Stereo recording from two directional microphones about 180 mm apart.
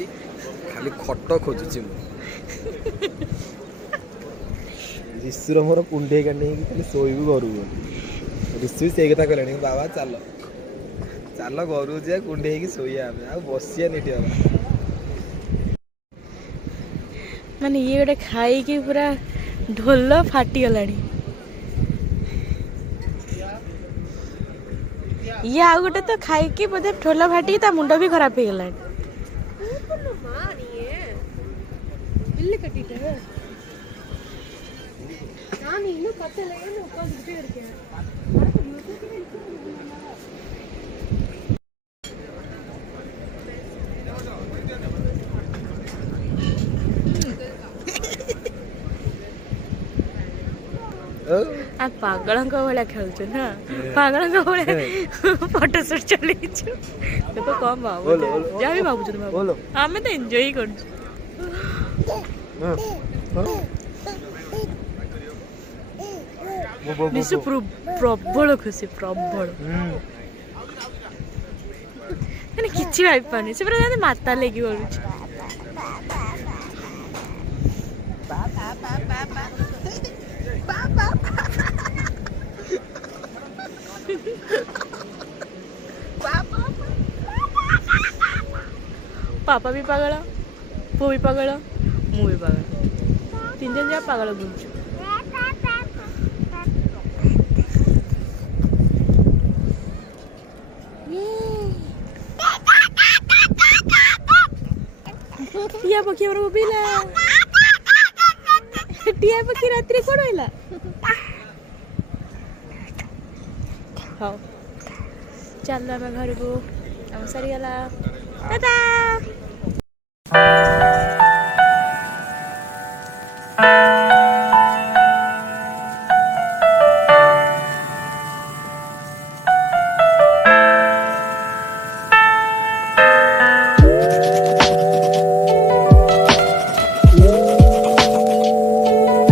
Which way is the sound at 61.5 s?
5° right (ahead or behind).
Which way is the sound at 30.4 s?
35° left (ahead or behind).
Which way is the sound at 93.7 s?
10° right (ahead or behind).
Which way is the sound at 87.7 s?
5° left (ahead or behind).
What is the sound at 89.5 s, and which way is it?
Speech, 10° right (ahead or behind).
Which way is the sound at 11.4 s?
Centre (ahead or behind).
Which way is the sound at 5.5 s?
45° right (ahead or behind).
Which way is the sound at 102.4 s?
25° left (ahead or behind).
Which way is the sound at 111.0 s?
15° left (ahead or behind).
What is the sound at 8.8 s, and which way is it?
Speech, 60° left (ahead or behind).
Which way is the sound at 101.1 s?
25° right (ahead or behind).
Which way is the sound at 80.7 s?
20° left (ahead or behind).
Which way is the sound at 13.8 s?
25° left (ahead or behind).